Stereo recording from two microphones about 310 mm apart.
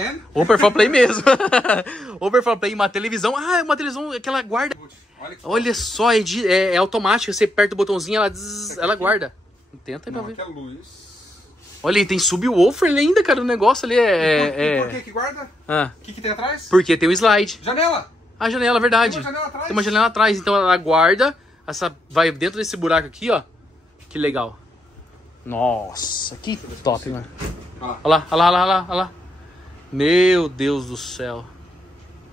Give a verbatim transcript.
Oper for Play mesmo. Oper for Play, uma televisão. Ah, é uma televisão que ela guarda. Olha, Olha só, é, de, é, é automática. Você aperta o botãozinho, ela, zzz, ela guarda. Tenta aí pra ver. Aqui é luz. Olha, tem subwoofer ainda, cara. O negócio ali é... E por, é... e por que que guarda? O ah. que que tem atrás? Porque tem o slide. Janela. Ah, janela, verdade. Tem uma janela atrás. Tem uma janela atrás. Então ela guarda, essa vai dentro desse buraco aqui, ó. Que legal. Nossa, que top, mano. Olha lá, olha lá, olha lá, olha lá. Meu Deus do céu.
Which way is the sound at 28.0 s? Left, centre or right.
Centre.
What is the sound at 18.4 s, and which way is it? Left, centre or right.
Speech, centre.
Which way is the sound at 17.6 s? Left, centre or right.
Centre.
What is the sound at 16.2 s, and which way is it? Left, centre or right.
Speech, centre.